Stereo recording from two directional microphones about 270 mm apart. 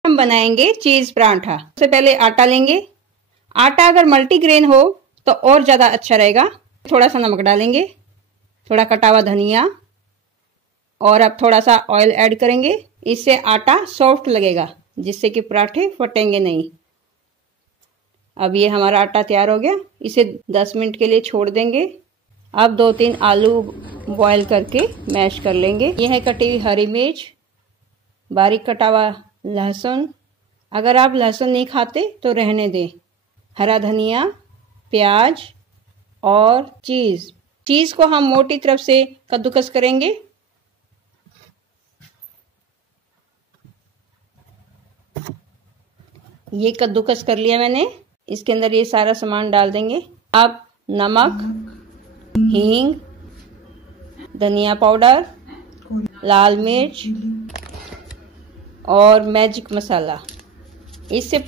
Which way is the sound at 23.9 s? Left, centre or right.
Centre.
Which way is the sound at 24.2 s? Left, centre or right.
Centre.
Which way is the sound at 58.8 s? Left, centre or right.
Centre.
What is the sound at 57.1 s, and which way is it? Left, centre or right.
Music, centre.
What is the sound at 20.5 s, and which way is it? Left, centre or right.
A woman's voice, right.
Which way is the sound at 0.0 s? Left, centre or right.
Right.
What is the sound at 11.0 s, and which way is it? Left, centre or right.
Speech, right.